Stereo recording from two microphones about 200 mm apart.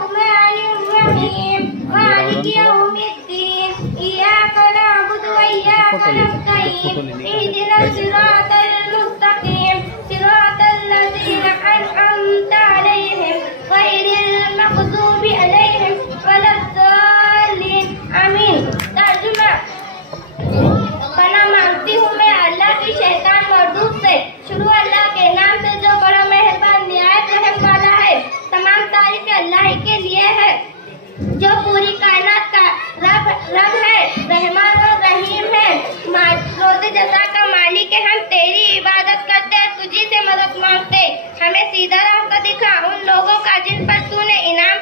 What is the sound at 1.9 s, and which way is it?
Child singing, 50° left (ahead or behind).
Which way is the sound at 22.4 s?
45° left (ahead or behind).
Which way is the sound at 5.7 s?
45° left (ahead or behind).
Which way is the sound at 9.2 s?
45° left (ahead or behind).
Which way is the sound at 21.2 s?
45° left (ahead or behind).